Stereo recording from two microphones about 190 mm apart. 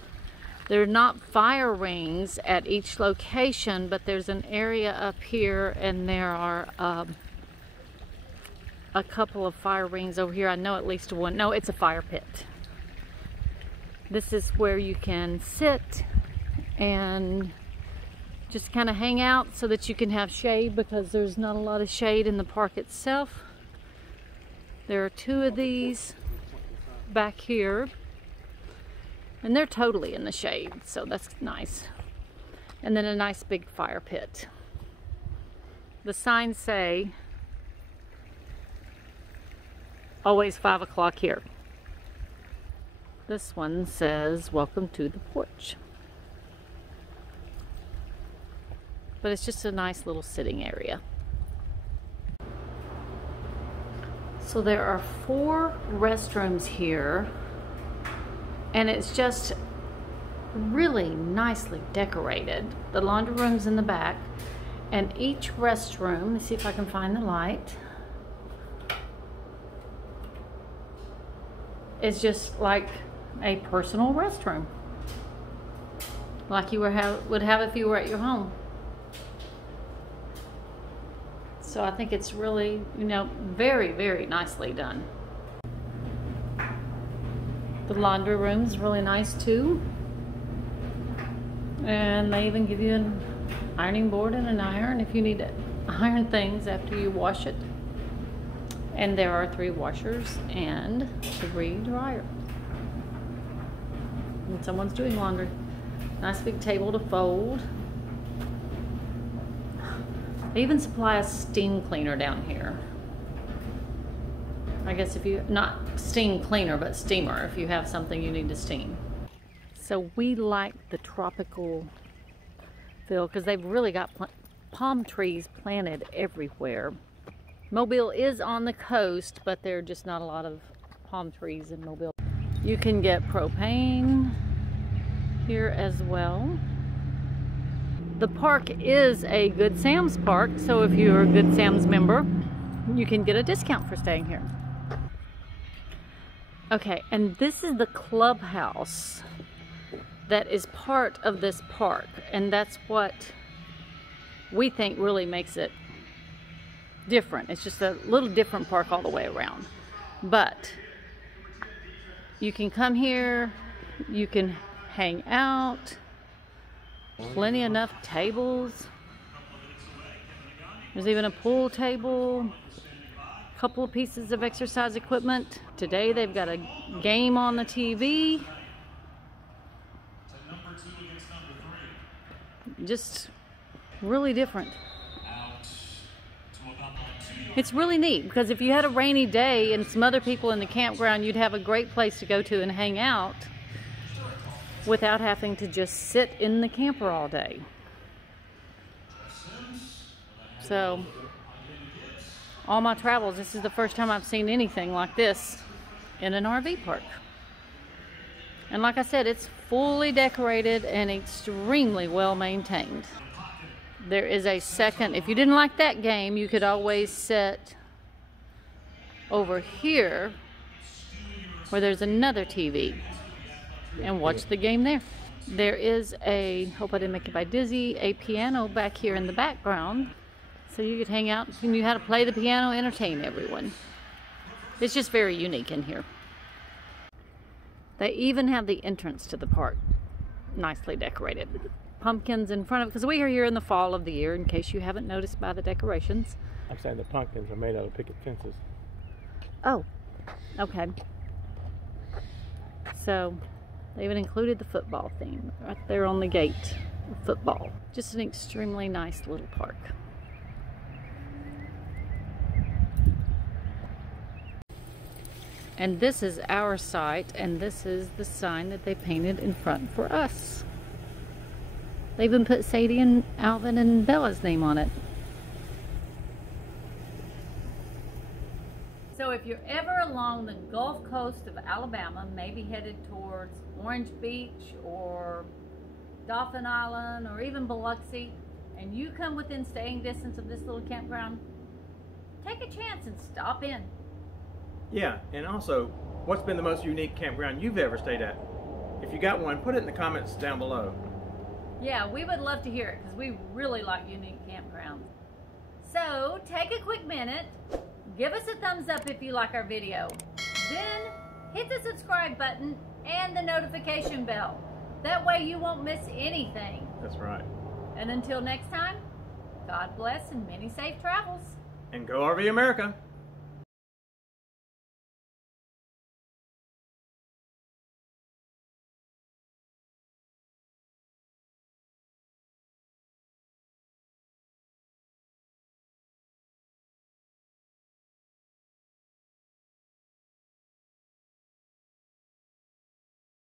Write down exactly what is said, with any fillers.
There are not fire rings at each location, but there's an area up here, and there are um, a couple of fire rings over here. I know at least one. No, it's a fire pit. This is where you can sit and just kind of hang out so that you can have shade, because there's not a lot of shade in the park itself. There are two of these back here. And they're totally in the shade, so that's nice. And then a nice big fire pit. The signs say, always five o'clock here. This one says, welcome to the porch. But it's just a nice little sitting area. So there are four restrooms here. And it's just really nicely decorated. The laundry room's in the back. And each restroom, let me see if I can find the light, is just like a personal restroom. Like you would have, would have if you were at your home. So I think it's really, you know, very, very nicely done. The laundry room is really nice too, and they even give you an ironing board and an iron if you need to iron things after you wash it. And there are three washers and three dryers. And someone's doing laundry. Nice big table to fold. They even supply a steam cleaner down here. I guess if you, not steam cleaner, but steamer, if you have something you need to steam. So we like the tropical feel because they've really got palm trees planted everywhere. Mobile is on the coast, but there are just not a lot of palm trees in Mobile. You can get propane here as well. The park is a Good Sam's park, so if you're a Good Sam's member, you can get a discount for staying here. Okay, and this is the clubhouse that is part of this park, and that's what we think really makes it different. It's just a little different park all the way around. But you can come here, you can hang out, plenty enough tables. There's even a pool table, a couple of pieces of exercise equipment. Today they've got a game on the T V. Just Really different. It's really neat because if you had a rainy day and some other people in the campground, you'd have a great place to go to and hang out without having to just sit in the camper all day. So, all my travels, this is the first time I've seen anything like this in an R V park. And like I said, it's fully decorated and extremely well maintained. There is a second, if you didn't like that game, you could always sit over here where there's another T V and watch the game there. There is a, hope I didn't make anybody dizzy, a piano back here in the background. So you could hang out, you knew how to play the piano, entertain everyone. It's just very unique in here. They even have the entrance to the park nicely decorated. Pumpkins in front of, because we are here in the fall of the year, in case you haven't noticed by the decorations. I'm saying the pumpkins are made out of picket fences. Oh, okay. So they even included the football theme right there on the gate. Football. Just an extremely nice little park. And this is our site, and this is the sign that they painted in front for us. They even put Sadie and Alvin and Bella's name on it. So if you're ever along the Gulf Coast of Alabama, maybe headed towards Orange Beach or Dauphin Island or even Biloxi, and you come within staying distance of this little campground, take a chance and stop in. Yeah, and also, what's been the most unique campground you've ever stayed at? If you got one, put it in the comments down below. Yeah, we would love to hear it because we really like unique campgrounds. So, take a quick minute, give us a thumbs up if you like our video. Then, hit the subscribe button and the notification bell. That way you won't miss anything. That's right. And until next time, God bless and many safe travels. And go R V America!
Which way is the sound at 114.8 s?
5° right (ahead or behind).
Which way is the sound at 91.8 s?
5° left (ahead or behind).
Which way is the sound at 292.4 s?
10° left (ahead or behind).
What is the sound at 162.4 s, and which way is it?
A woman's voice, 5° left (ahead or behind).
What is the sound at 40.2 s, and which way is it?
Speech, 5° right (ahead or behind).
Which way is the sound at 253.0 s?
10° right (ahead or behind).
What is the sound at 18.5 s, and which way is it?
Speech, 10° right (ahead or behind).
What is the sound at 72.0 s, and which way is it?
A woman's voice, 5° right (ahead or behind).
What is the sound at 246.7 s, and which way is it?
Speech, 35° right (ahead or behind).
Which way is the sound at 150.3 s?
Centre (ahead or behind).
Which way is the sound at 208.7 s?
Centre (ahead or behind).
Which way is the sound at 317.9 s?
10° left (ahead or behind).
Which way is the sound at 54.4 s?
5° left (ahead or behind).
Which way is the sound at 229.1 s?
Centre (ahead or behind).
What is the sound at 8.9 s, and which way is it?
Speech, 10° right (ahead or behind).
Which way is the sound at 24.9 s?
Centre (ahead or behind).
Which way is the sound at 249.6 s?
15° right (ahead or behind).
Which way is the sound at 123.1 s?
10° right (ahead or behind).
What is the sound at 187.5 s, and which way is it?
Speech, centre (ahead or behind).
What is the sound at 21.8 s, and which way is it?
Speech, centre (ahead or behind).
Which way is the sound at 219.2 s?
Centre (ahead or behind).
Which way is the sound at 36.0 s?
Centre (ahead or behind).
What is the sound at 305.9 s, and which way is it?
A woman's voice, 10° left (ahead or behind).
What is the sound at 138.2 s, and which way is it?
Speech, 5° right (ahead or behind).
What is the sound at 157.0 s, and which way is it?
Speech, 5° right (ahead or behind).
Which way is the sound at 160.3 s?
Centre (ahead or behind).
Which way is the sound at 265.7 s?
Centre (ahead or behind).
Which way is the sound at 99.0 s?
Centre (ahead or behind).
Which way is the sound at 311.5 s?
10° left (ahead or behind).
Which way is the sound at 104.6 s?
Centre (ahead or behind).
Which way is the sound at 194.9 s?
10° left (ahead or behind).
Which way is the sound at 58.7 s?
Centre (ahead or behind).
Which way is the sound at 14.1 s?
10° right (ahead or behind).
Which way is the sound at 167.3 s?
5° left (ahead or behind).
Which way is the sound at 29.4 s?
5° right (ahead or behind).